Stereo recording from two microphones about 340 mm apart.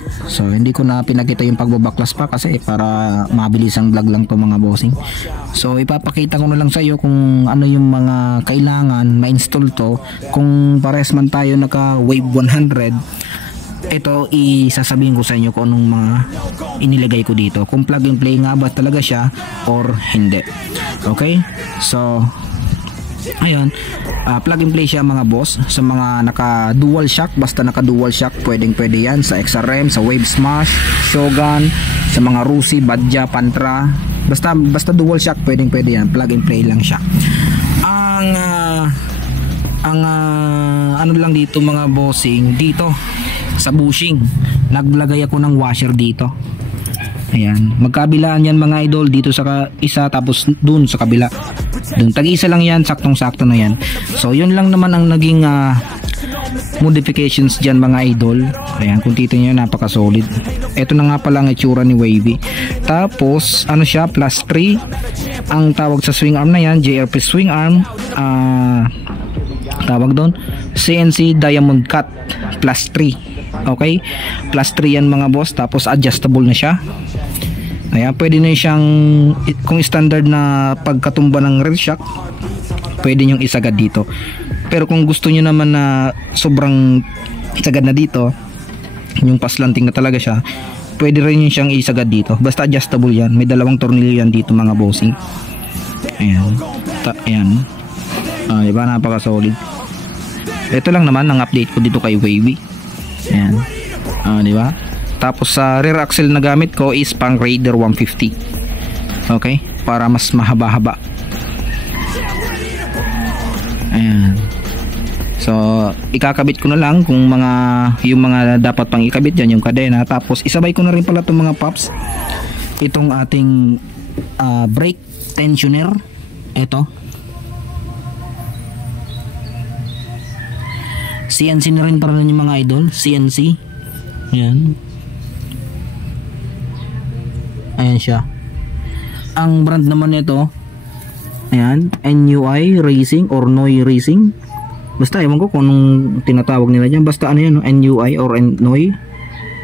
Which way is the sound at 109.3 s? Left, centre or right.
Centre.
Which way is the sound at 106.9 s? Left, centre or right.
Centre.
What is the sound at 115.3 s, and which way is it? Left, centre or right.
Speech, centre.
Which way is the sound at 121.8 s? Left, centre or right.
Centre.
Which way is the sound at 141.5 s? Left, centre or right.
Centre.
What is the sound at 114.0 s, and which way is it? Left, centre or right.
Speech, centre.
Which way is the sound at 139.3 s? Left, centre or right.
Centre.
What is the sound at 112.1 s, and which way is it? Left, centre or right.
Music, centre.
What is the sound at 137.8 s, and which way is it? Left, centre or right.
A man's voice, left.